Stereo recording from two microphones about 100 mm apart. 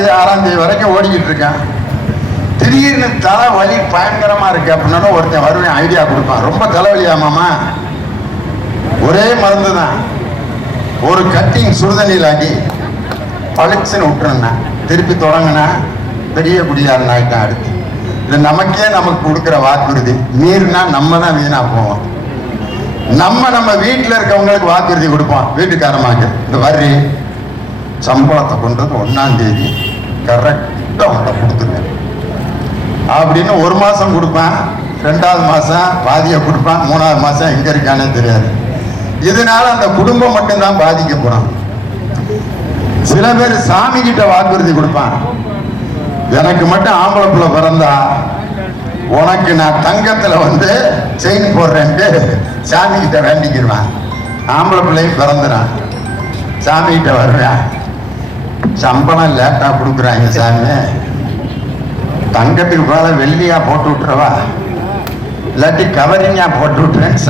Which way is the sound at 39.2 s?
Centre (ahead or behind).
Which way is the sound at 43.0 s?
40° left (ahead or behind).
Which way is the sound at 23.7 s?
40° left (ahead or behind).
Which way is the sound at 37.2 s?
40° left (ahead or behind).